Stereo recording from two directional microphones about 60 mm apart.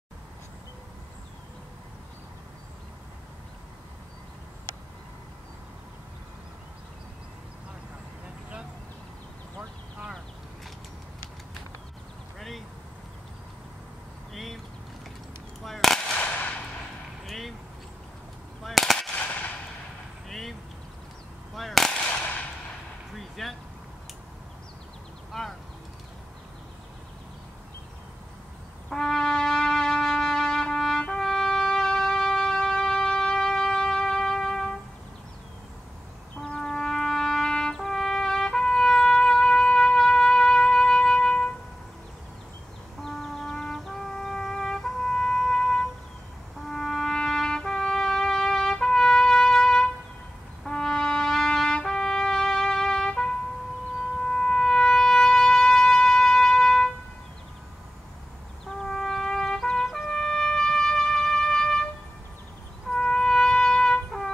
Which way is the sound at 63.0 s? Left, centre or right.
Centre.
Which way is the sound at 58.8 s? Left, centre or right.
Centre.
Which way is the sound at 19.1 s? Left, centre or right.
Left.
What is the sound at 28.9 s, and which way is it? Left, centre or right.
Brass instrument, centre.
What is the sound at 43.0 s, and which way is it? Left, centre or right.
Music, centre.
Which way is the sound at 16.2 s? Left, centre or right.
Left.